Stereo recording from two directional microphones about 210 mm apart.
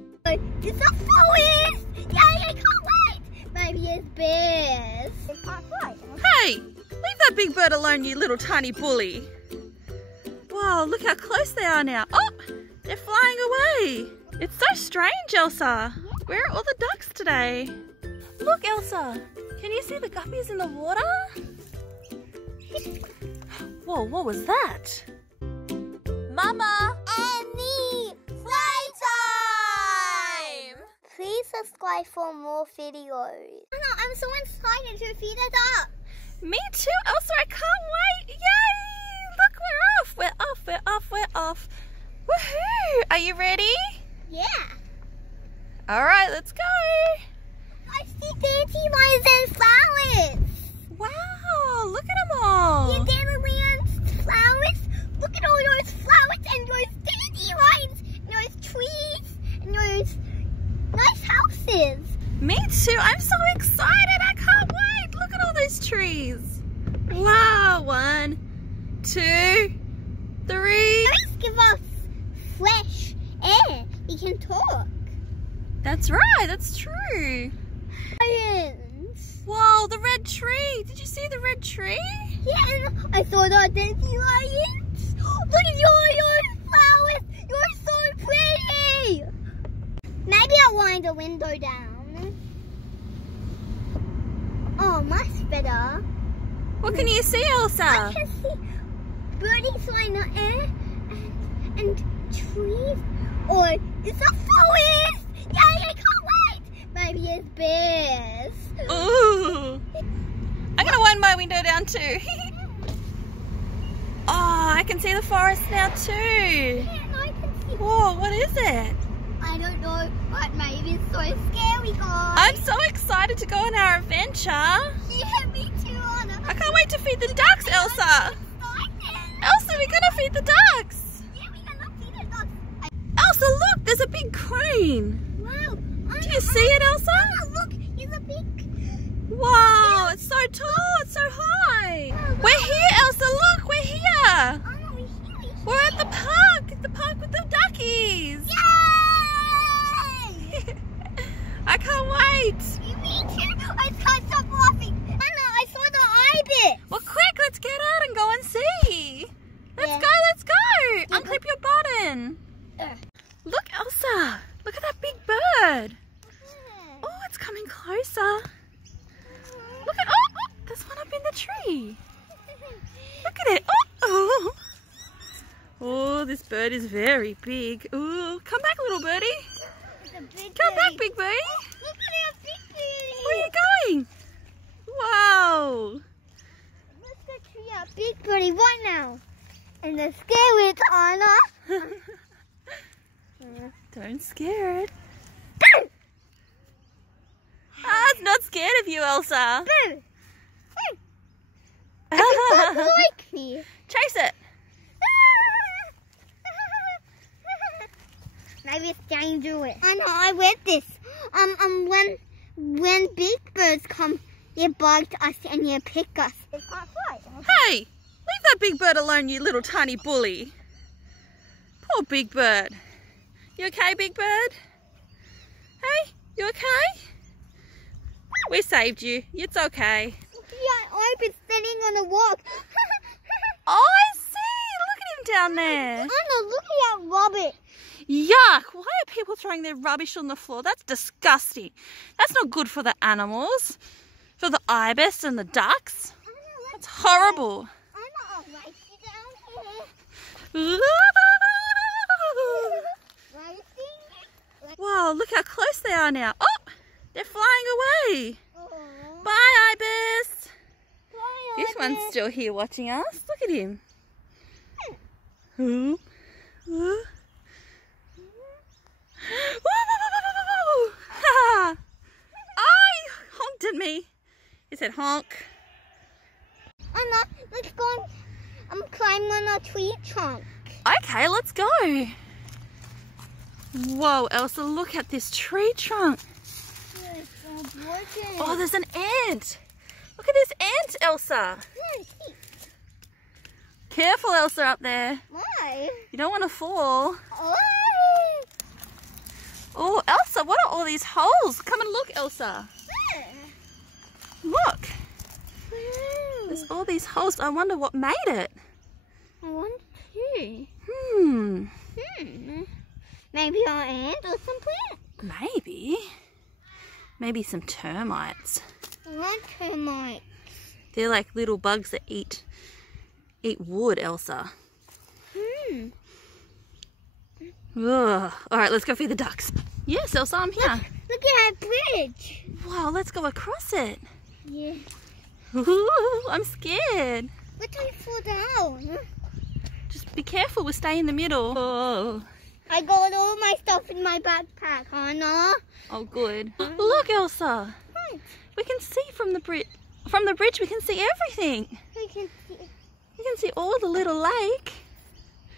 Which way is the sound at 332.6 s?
Centre (ahead or behind).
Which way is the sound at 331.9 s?
40° left (ahead or behind).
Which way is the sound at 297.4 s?
40° left (ahead or behind).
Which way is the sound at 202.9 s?
50° left (ahead or behind).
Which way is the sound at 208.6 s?
55° left (ahead or behind).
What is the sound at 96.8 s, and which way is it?
Speech, 5° right (ahead or behind).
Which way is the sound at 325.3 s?
50° left (ahead or behind).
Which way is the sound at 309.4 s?
50° left (ahead or behind).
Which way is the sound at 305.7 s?
45° left (ahead or behind).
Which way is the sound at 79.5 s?
Centre (ahead or behind).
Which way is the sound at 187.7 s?
30° left (ahead or behind).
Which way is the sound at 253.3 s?
40° right (ahead or behind).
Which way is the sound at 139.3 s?
5° right (ahead or behind).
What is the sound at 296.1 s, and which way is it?
Speech, 10° left (ahead or behind).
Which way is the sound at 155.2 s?
40° left (ahead or behind).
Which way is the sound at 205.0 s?
55° left (ahead or behind).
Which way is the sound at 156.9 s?
5° right (ahead or behind).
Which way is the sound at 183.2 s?
Centre (ahead or behind).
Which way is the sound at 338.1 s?
40° left (ahead or behind).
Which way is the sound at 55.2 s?
55° left (ahead or behind).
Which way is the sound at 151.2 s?
5° right (ahead or behind).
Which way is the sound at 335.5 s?
5° right (ahead or behind).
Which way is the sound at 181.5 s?
35° left (ahead or behind).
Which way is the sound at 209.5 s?
40° left (ahead or behind).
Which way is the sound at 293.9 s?
10° left (ahead or behind).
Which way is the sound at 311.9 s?
50° left (ahead or behind).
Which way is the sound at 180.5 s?
Centre (ahead or behind).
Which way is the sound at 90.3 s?
55° left (ahead or behind).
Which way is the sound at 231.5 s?
50° right (ahead or behind).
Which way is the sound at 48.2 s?
55° left (ahead or behind).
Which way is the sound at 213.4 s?
45° left (ahead or behind).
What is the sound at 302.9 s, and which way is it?
Children playing, 45° left (ahead or behind).